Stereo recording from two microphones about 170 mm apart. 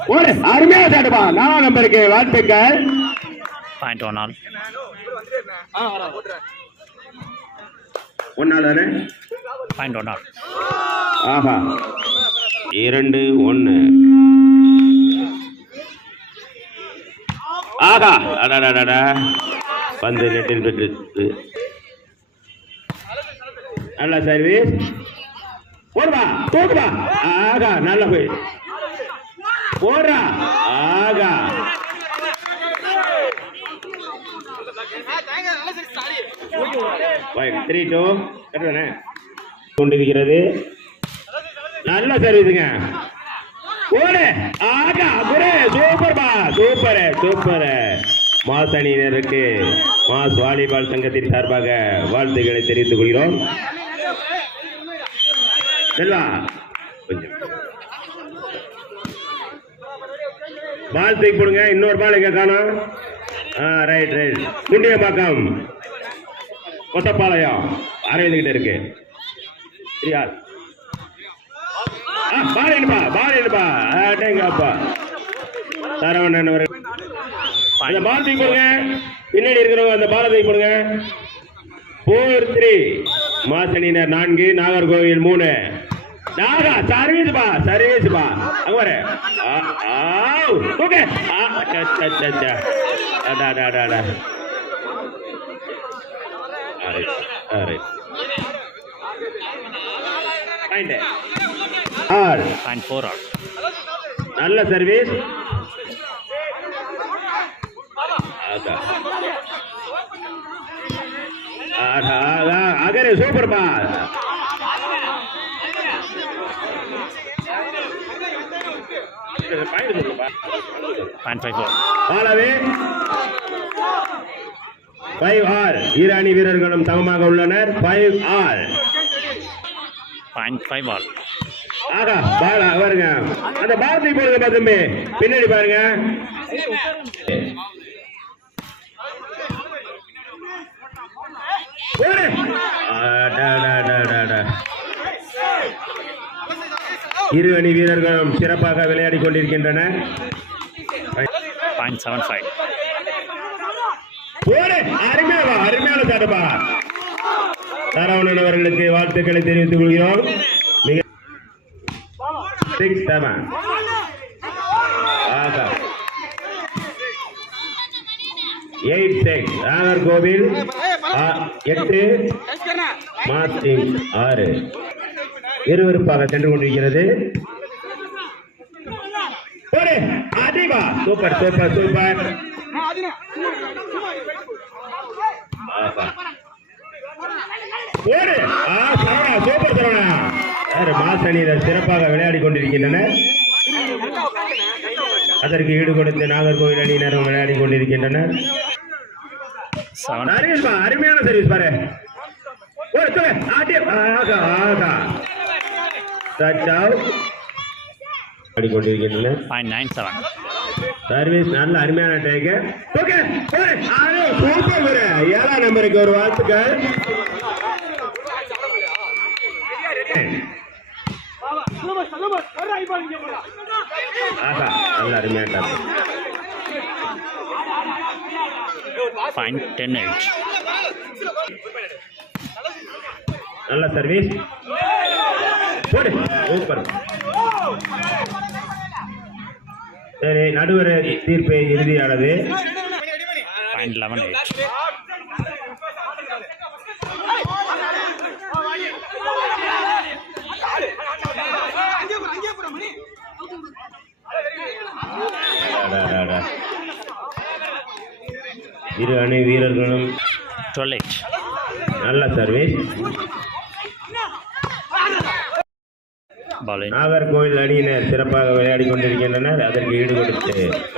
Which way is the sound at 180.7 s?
50° right (ahead or behind).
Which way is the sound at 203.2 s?
40° right (ahead or behind).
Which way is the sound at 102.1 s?
20° right (ahead or behind).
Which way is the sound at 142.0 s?
40° right (ahead or behind).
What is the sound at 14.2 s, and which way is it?
Music, 25° right (ahead or behind).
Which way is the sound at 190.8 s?
55° right (ahead or behind).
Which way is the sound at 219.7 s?
10° left (ahead or behind).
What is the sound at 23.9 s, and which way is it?
A man's voice, 35° right (ahead or behind).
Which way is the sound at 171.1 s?
40° right (ahead or behind).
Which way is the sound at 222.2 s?
Centre (ahead or behind).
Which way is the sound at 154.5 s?
50° right (ahead or behind).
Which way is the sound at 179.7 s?
50° right (ahead or behind).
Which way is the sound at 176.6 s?
40° right (ahead or behind).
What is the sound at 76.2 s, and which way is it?
A man's voice, 40° right (ahead or behind).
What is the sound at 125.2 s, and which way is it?
A man's voice, 40° right (ahead or behind).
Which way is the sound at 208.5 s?
25° right (ahead or behind).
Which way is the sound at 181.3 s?
60° right (ahead or behind).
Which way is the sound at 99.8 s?
35° left (ahead or behind).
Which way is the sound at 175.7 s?
45° right (ahead or behind).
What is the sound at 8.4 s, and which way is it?
Speech, 80° left.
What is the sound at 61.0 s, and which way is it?
A man's voice, 40° right (ahead or behind).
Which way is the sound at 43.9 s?
35° right (ahead or behind).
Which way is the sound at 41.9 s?
30° right (ahead or behind).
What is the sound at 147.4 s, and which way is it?
A man's voice, 40° right (ahead or behind).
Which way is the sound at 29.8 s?
40° right (ahead or behind).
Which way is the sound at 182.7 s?
10° left (ahead or behind).